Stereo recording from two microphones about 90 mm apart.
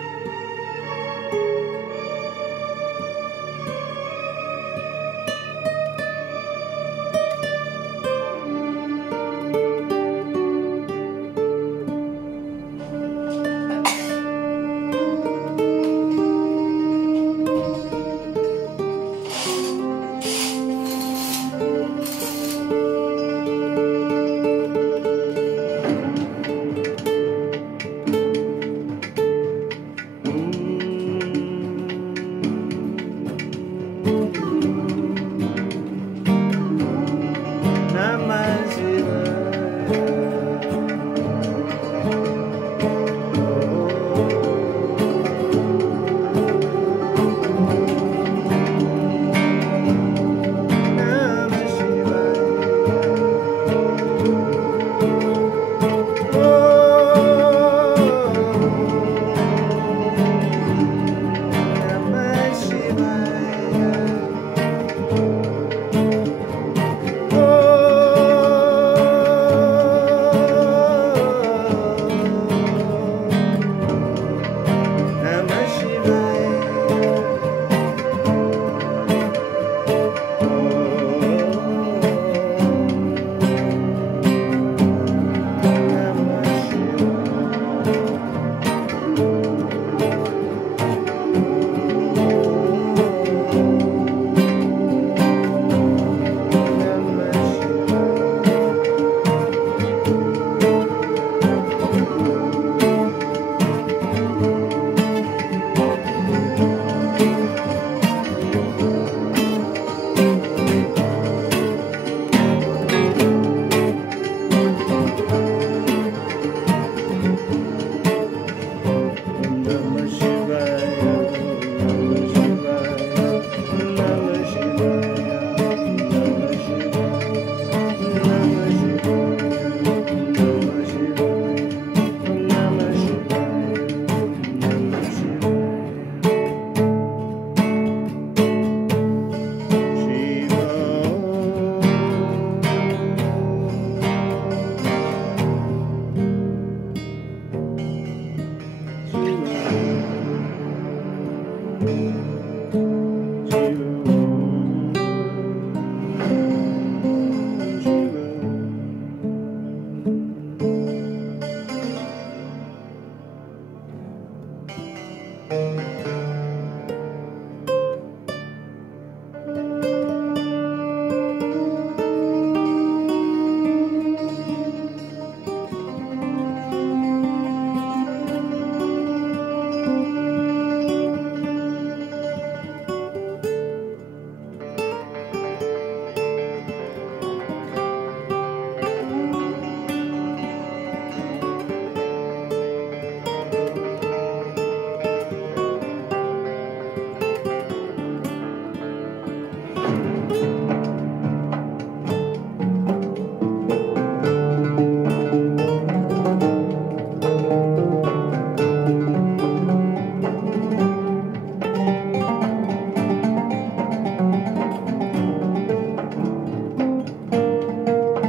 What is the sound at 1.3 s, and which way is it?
Music, 35° right (ahead or behind).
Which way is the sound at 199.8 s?
35° right (ahead or behind).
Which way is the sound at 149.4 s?
35° right (ahead or behind).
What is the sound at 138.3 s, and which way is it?
Music, centre (ahead or behind).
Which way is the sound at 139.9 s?
30° left (ahead or behind).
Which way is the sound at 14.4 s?
35° right (ahead or behind).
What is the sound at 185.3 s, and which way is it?
Music, 35° right (ahead or behind).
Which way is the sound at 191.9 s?
35° right (ahead or behind).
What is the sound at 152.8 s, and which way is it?
Music, 35° right (ahead or behind).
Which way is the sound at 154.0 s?
Centre (ahead or behind).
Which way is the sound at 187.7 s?
35° right (ahead or behind).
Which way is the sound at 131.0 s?
35° right (ahead or behind).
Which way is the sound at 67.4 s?
40° left (ahead or behind).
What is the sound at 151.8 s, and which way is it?
Music, 30° right (ahead or behind).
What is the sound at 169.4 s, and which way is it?
Music, 35° right (ahead or behind).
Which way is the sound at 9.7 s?
35° right (ahead or behind).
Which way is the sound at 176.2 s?
30° right (ahead or behind).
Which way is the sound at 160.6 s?
35° right (ahead or behind).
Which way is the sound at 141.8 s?
Centre (ahead or behind).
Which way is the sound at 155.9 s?
35° right (ahead or behind).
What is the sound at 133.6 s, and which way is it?
Music, 35° right (ahead or behind).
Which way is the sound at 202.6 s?
35° right (ahead or behind).